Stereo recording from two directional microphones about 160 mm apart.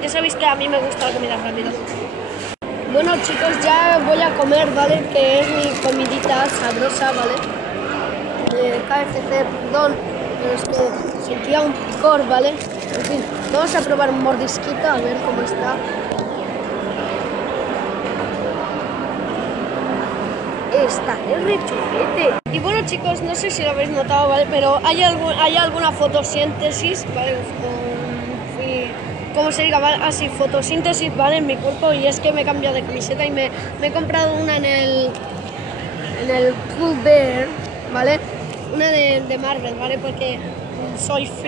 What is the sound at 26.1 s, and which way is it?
Speech, 5° right (ahead or behind).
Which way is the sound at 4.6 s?
5° right (ahead or behind).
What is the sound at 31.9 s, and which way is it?
A woman's voice, 20° right (ahead or behind).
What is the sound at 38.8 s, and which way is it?
Speech, 40° right (ahead or behind).